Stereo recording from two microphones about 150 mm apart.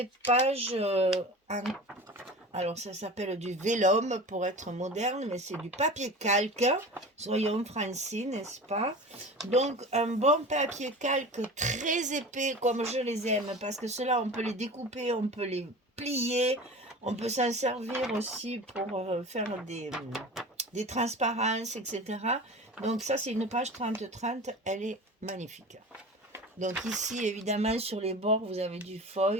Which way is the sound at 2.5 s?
45° right (ahead or behind).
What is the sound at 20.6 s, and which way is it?
Speech, 50° right (ahead or behind).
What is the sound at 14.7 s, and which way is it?
Speech, 45° right (ahead or behind).